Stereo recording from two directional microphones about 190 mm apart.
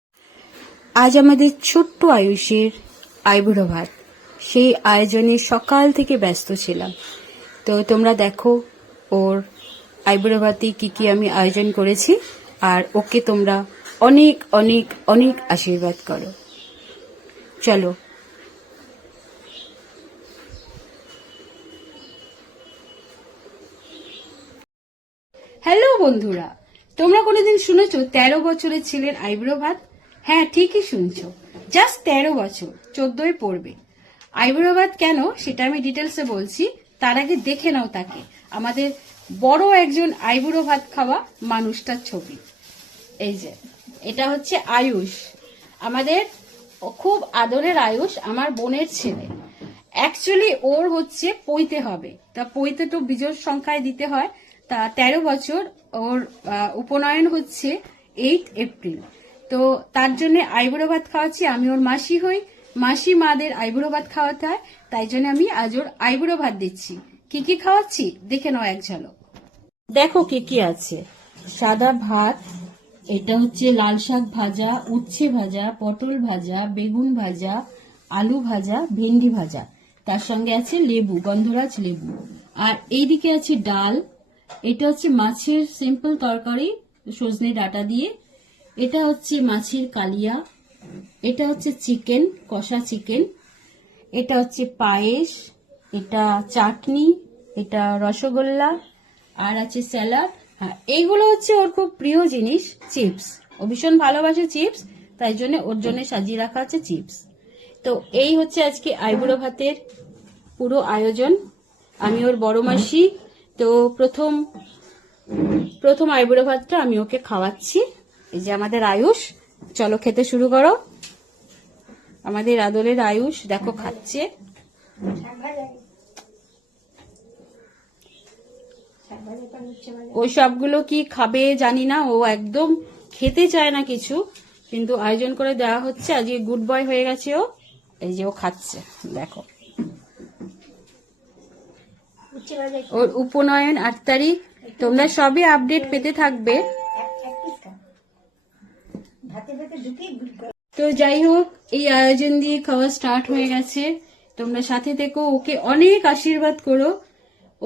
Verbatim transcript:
আজ আমাদের ছোট্ট আয়ুষের আইবুড়ো ভাত, সেই আয়োজনে সকাল থেকে ব্যস্ত ছিলাম। তো তোমরা দেখো ওর আইবুড়ো ভাতে কি কি আমি আয়োজন করেছি, আর ওকে তোমরা অনেক অনেক অনেক আশীর্বাদ করো। চলো হ্যালো বন্ধুরা, তোমরা কোনোদিন শুনেছো তেরো বছরের ছেলের আইবুড়ো ভাত? হ্যাঁ, ঠিকই শুনছো, জাস্ট তেরো বছর, চোদ্দই পড়বে। আইবুড়ো ভাত কেন সেটা আমি ডিটেলসে বলছি, তার আগে দেখে নাও তাকে, আমাদের বড় একজন আইবুড়ো ভাত খাওয়া মানুষটার ছবি। এই যে এটা হচ্ছে আয়ুষ, আমাদের খুব আদরের আয়ুষ, আমার বোনের ছেলে। অ্যাকচুয়ালি ওর হচ্ছে পৈতে হবে, তা পৈতে তো বিজোড় সংখ্যায় দিতে হয়। তা তেরো বছর, ওর উপনয়ন হচ্ছে এইট এপ্রিল। তো তার জন্য আইবুড়ো ভাত খাওয়াচ্ছি, আমি ওর মাসি হই, মাসি মাদের আইবুড়ো ভাত খাওয়াতে হয়, তাই জন্য আমি আজ ওর আইবুড়ো ভাত দিচ্ছি। কি কি খাওয়াচ্ছি দেখে নাও এক ঝলক। দেখো কি কি আছে, সাদা ভাত, এটা হচ্ছে লাল শাক ভাজা, উচ্ছে ভাজা, পটল ভাজা, বেগুন ভাজা, আলু ভাজা, ভেন্ডি ভাজা, তার সঙ্গে আছে লেবু, গন্ধরাজ লেবু। আর এইদিকে আছে ডাল, এটা হচ্ছে মাছের সিম্পল তরকারি সজনে ডাটা দিয়ে, এটা হচ্ছে মাছের কালিয়া, এটা হচ্ছে চিকেন, কষা চিকেন, এটা হচ্ছে পায়েস, এটা চাটনি, এটা রসগোল্লা, আর আছে স্যালাড। হ্যাঁ, এইগুলো হচ্ছে ওর খুব প্রিয় জিনিস, চিপস, ও ভীষণ ভালোবাসে চিপস, তাই জন্য ওর জন্য সাজিয়ে রাখা আছে চিপস। তো এই হচ্ছে আজকে আইবুড়ো ভাতের পুরো আয়োজন। আমি ওর বড় মাসি, তো প্রথম প্রথম আইবুড়ো ভাতটা আমি ওকে খাওয়াচ্ছি। এই যে আমাদের আয়ুষ, চলো খেতে শুরু করো। আমাদের আদরের আয়ুষ দেখো খাচ্ছে। ওই সবগুলো কি খাবে জানি না, ও একদম খেতে চায় না কিছু, কিন্তু আয়োজন করে দেওয়া হচ্ছে, আজকে গুড বয় হয়ে গেছে ও। এই যে ও খাচ্ছে, দেখো। ওর উপনয়ন আট তারিখ, তোমরা সবই আপডেট পেতে থাকবে। তো যাই হোক, এই আয়োজন দিয়ে খাওয়া স্টার্ট হয়ে গেছে, তোমরা সাথে থেকো, ওকে অনেক আশীর্বাদ করো।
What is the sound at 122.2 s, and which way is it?
A woman's voice, centre (ahead or behind).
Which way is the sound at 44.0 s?
10° left (ahead or behind).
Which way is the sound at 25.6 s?
10° left (ahead or behind).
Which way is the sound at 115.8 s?
Centre (ahead or behind).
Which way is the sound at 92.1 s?
20° right (ahead or behind).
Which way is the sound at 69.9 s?
5° right (ahead or behind).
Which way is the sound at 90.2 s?
30° right (ahead or behind).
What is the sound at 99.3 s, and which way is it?
Speech, 25° right (ahead or behind).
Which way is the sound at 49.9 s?
5° left (ahead or behind).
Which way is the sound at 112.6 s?
Centre (ahead or behind).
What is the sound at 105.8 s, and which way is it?
Speech, 5° right (ahead or behind).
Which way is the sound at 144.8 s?
5° left (ahead or behind).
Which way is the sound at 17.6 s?
10° right (ahead or behind).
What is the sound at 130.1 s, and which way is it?
A woman's voice, 5° left (ahead or behind).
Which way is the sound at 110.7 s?
5° right (ahead or behind).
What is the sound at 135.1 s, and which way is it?
A woman's voice, 5° left (ahead or behind).